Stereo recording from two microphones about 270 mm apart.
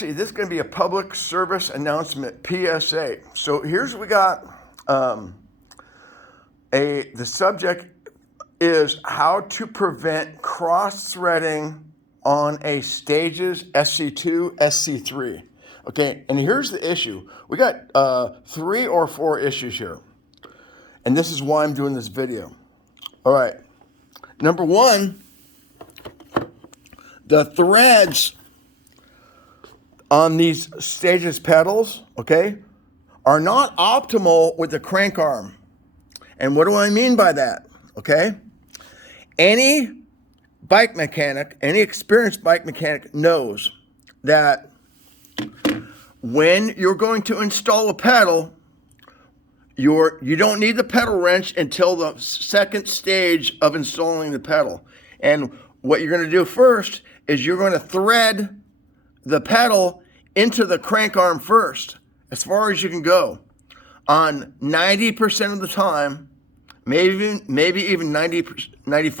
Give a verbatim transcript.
See, this is going to be a public service announcement, P S A. So here's what we got. Um, a the subject is how to prevent cross-threading on a stages S C two, S C three. Okay, and here's the issue. We got uh, three or four issues here. And this is why I'm doing this video. All right. Number one, the threads on these stages pedals, okay, are not optimal with the crank arm. And what do I mean by that? Okay, any bike mechanic, any experienced bike mechanic knows that when you're going to install a pedal, you're, you don't need the pedal wrench until the second stage of installing the pedal. And what you're going to do first is you're going to thread the pedal into the crank arm first, as far as you can go. On ninety percent of the time, maybe, maybe even ninety, ninety-five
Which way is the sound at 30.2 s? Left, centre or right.
Centre.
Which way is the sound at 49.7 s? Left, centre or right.
Centre.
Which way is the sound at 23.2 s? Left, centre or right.
Centre.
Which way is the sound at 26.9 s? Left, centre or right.
Left.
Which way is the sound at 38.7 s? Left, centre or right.
Centre.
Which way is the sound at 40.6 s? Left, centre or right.
Centre.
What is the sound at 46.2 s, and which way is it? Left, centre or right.
Speech, centre.